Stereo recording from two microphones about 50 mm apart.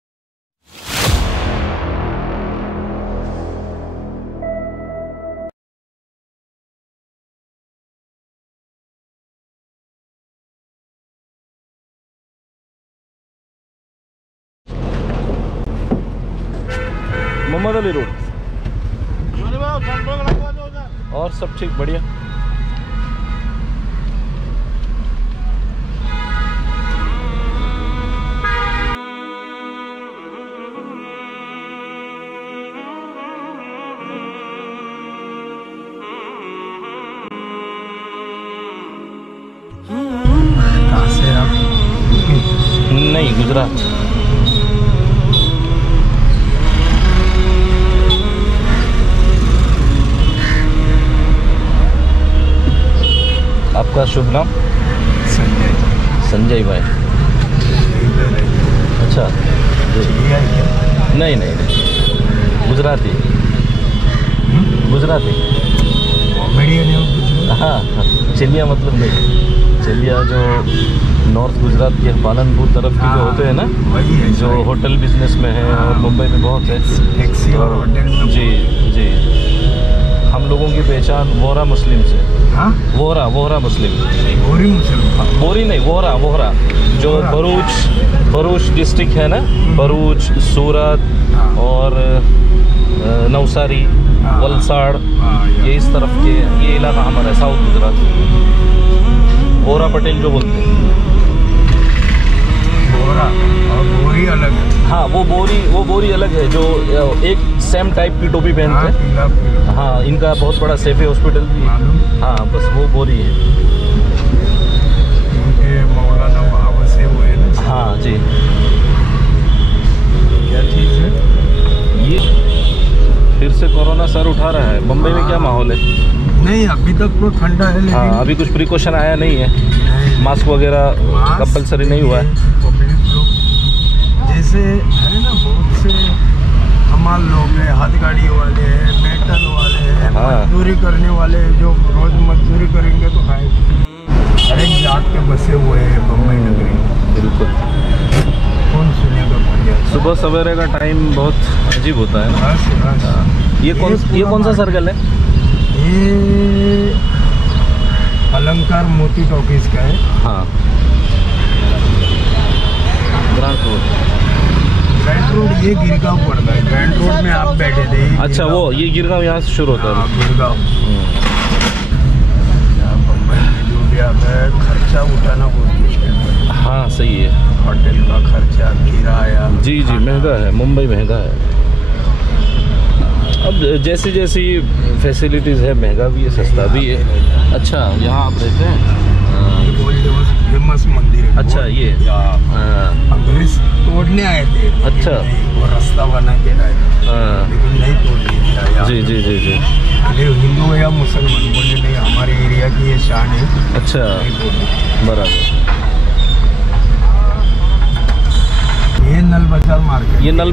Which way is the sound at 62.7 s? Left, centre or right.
Centre.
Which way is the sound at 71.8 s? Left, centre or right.
Centre.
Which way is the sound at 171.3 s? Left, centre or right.
Left.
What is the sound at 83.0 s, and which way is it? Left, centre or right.
Speech, centre.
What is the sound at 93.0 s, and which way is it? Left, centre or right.
Speech, centre.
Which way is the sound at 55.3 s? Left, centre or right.
Left.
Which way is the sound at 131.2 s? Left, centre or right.
Left.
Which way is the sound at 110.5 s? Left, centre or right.
Centre.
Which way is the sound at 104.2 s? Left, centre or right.
Centre.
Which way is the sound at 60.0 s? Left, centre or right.
Left.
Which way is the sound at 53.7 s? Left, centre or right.
Centre.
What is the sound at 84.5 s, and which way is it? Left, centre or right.
Speech, left.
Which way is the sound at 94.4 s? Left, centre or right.
Centre.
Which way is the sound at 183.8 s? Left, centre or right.
Left.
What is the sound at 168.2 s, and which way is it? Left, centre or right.
Speech, left.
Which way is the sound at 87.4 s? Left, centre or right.
Centre.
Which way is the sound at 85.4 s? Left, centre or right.
Centre.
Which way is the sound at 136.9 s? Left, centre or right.
Left.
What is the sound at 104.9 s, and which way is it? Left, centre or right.
Speech, centre.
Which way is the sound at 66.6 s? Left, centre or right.
Left.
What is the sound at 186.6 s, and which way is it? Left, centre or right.
Speech, left.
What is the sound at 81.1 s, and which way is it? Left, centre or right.
Speech, left.